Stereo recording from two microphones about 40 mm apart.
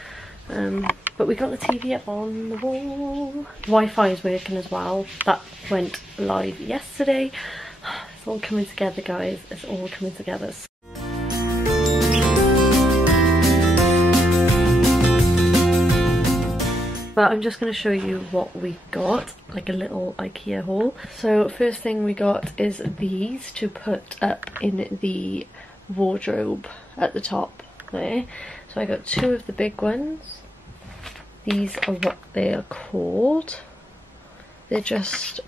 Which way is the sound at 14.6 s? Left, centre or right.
Centre.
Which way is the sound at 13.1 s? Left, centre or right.
Centre.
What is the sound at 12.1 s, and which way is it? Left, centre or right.
Music, centre.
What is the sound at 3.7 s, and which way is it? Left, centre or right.
Speech, centre.